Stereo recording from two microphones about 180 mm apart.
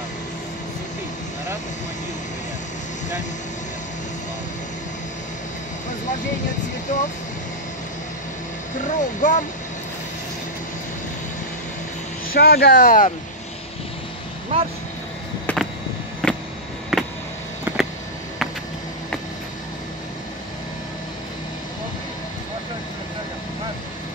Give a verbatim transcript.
Сюди, Саратов, могилка, камень. Возложение цветов кругом, шагом, марш!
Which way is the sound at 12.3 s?
60° left (ahead or behind).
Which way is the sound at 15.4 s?
Centre (ahead or behind).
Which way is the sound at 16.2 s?
Centre (ahead or behind).